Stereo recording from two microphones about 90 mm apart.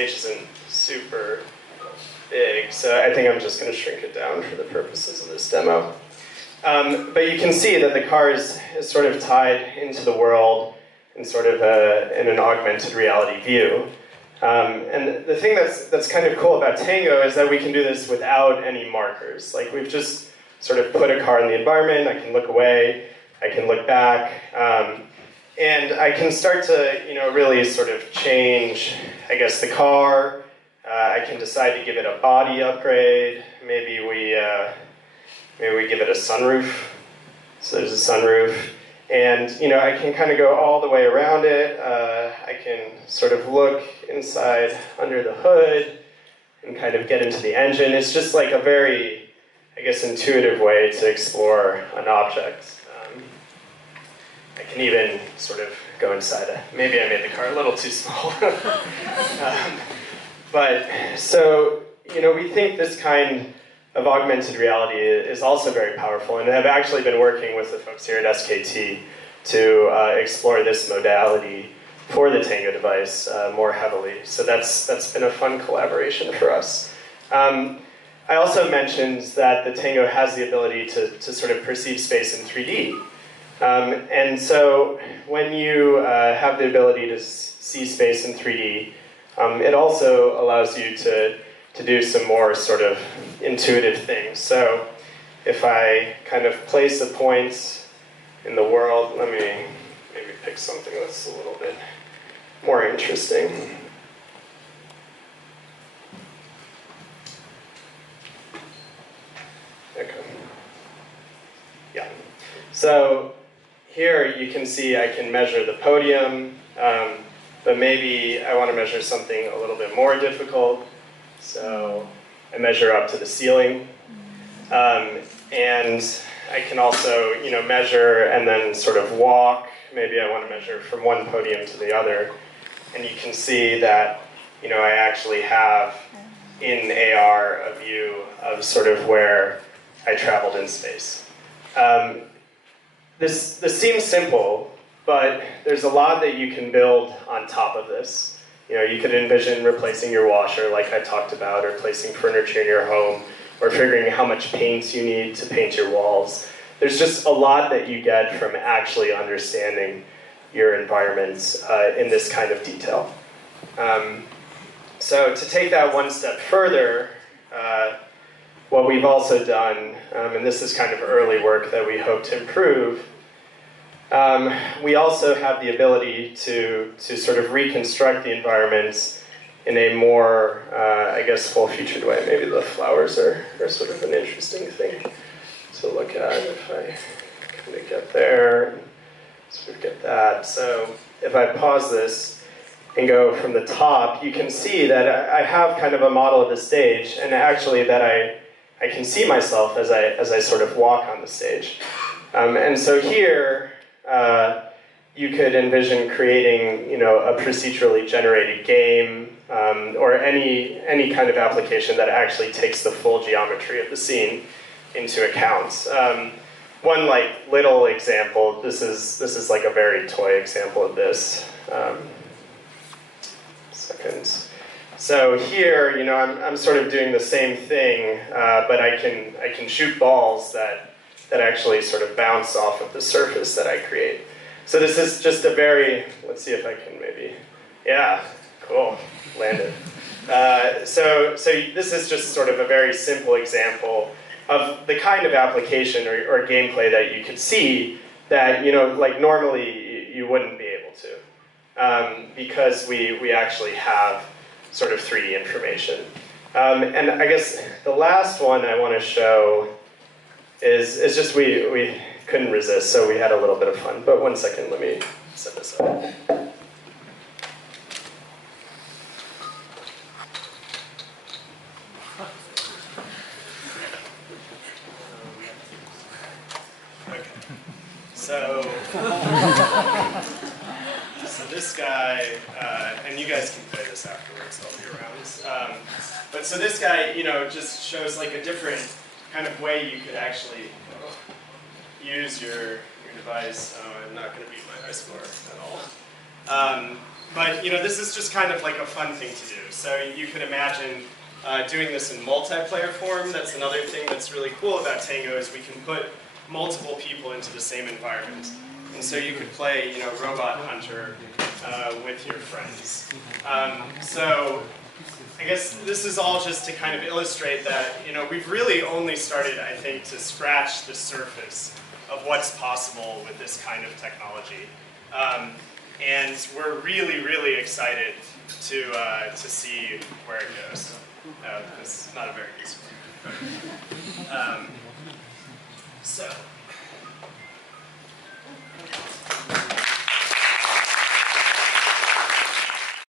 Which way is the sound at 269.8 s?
Centre (ahead or behind).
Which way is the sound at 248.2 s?
Centre (ahead or behind).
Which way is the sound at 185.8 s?
Centre (ahead or behind).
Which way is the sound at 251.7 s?
Centre (ahead or behind).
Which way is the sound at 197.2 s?
Centre (ahead or behind).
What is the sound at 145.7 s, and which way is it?
A man's voice, centre (ahead or behind).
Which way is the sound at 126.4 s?
Centre (ahead or behind).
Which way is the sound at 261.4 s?
5° left (ahead or behind).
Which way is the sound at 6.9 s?
Centre (ahead or behind).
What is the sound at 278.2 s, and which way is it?
Speech, centre (ahead or behind).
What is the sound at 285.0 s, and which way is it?
Speech, 5° left (ahead or behind).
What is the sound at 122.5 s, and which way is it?
Speech, 5° left (ahead or behind).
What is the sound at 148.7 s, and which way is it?
A man's voice, 5° left (ahead or behind).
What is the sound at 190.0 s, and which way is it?
A man's voice, 5° left (ahead or behind).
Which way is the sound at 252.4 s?
Centre (ahead or behind).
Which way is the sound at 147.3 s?
10° left (ahead or behind).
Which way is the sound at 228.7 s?
Centre (ahead or behind).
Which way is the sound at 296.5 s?
5° left (ahead or behind).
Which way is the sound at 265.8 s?
Centre (ahead or behind).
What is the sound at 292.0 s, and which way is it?
Speech, centre (ahead or behind).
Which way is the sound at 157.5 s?
5° left (ahead or behind).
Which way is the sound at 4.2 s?
5° left (ahead or behind).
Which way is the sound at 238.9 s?
10° left (ahead or behind).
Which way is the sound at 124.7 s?
5° left (ahead or behind).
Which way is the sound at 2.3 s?
5° right (ahead or behind).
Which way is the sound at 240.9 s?
Centre (ahead or behind).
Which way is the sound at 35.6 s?
5° left (ahead or behind).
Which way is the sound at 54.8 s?
5° left (ahead or behind).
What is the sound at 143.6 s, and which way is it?
A man's voice, centre (ahead or behind).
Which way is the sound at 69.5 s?
5° left (ahead or behind).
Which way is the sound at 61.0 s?
5° left (ahead or behind).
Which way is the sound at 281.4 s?
Centre (ahead or behind).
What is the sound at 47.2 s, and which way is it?
A man's voice, centre (ahead or behind).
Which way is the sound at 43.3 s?
Centre (ahead or behind).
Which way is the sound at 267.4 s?
Centre (ahead or behind).